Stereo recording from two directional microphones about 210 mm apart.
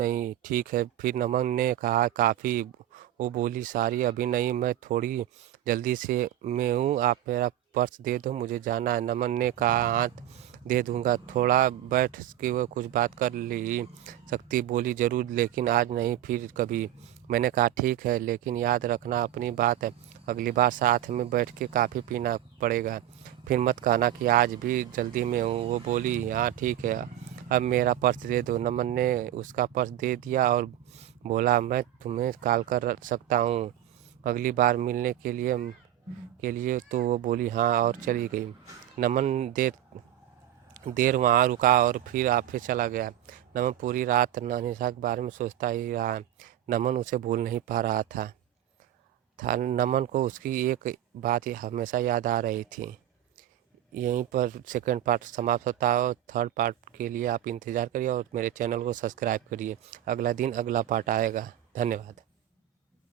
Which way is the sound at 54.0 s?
40° right (ahead or behind).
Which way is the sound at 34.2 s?
40° right (ahead or behind).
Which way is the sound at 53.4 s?
40° right (ahead or behind).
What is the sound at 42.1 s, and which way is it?
Speech, 40° right (ahead or behind).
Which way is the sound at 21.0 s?
35° right (ahead or behind).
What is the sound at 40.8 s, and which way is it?
Speech, 40° right (ahead or behind).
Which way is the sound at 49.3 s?
40° right (ahead or behind).